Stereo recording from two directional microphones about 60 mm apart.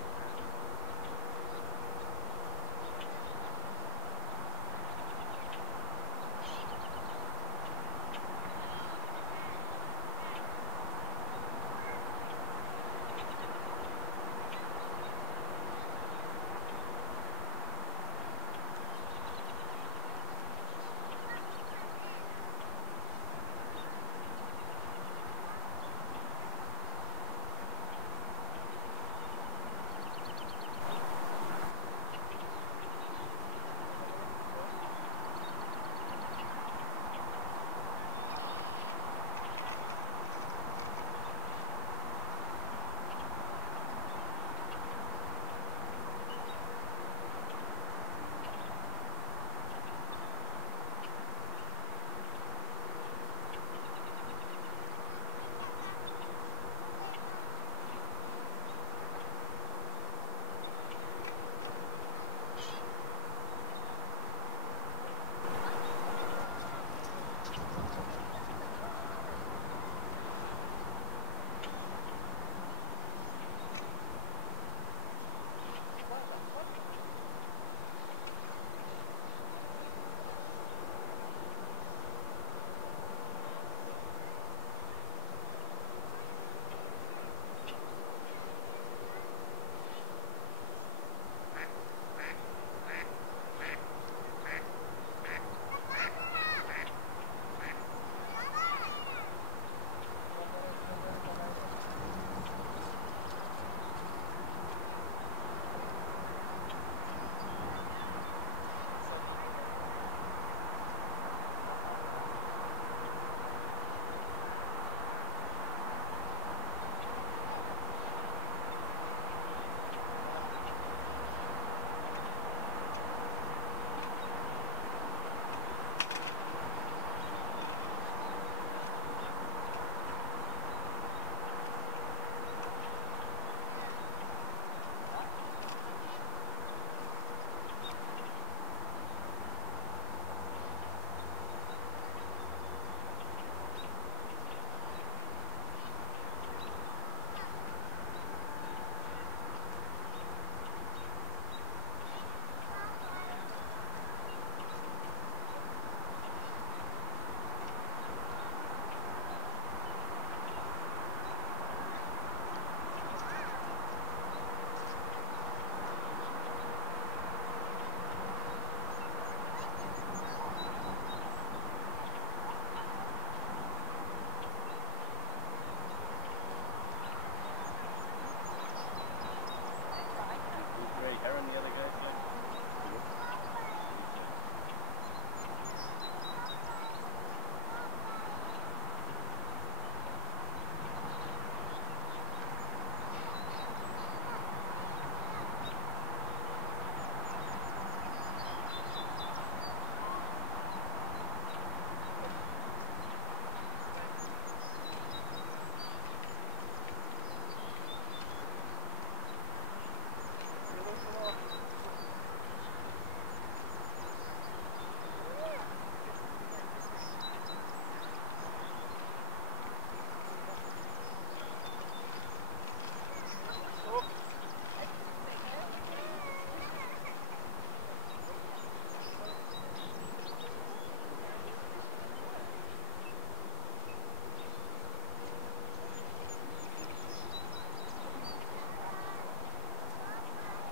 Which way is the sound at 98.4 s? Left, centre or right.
Left.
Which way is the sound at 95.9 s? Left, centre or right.
Left.